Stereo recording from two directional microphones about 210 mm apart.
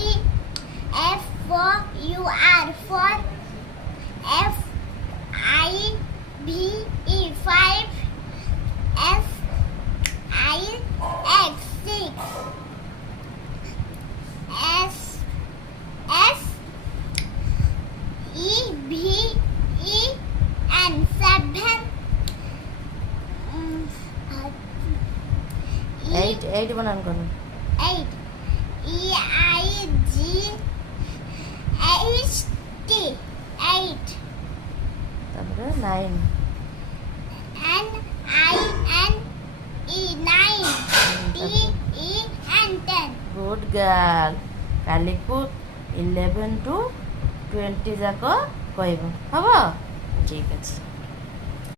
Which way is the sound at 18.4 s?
20° left (ahead or behind).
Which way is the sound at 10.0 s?
20° left (ahead or behind).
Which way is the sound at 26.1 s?
15° right (ahead or behind).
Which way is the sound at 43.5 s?
15° right (ahead or behind).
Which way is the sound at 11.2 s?
20° left (ahead or behind).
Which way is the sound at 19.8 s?
20° left (ahead or behind).